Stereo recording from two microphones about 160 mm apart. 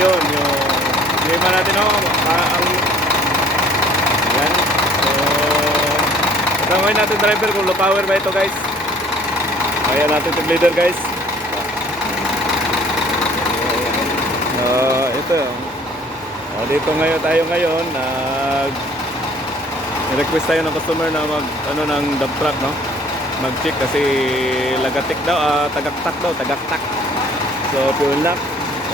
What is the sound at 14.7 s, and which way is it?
Vehicle, 15° right (ahead or behind).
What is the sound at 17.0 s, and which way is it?
Speech, 10° right (ahead or behind).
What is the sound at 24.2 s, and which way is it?
Speech, centre (ahead or behind).